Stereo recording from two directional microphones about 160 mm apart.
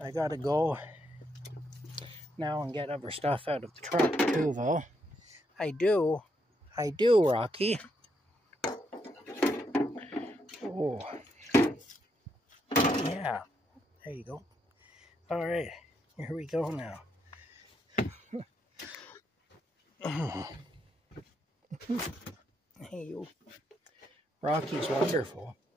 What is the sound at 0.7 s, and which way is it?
Speech, 10° right (ahead or behind).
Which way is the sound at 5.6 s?
5° left (ahead or behind).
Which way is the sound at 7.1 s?
35° right (ahead or behind).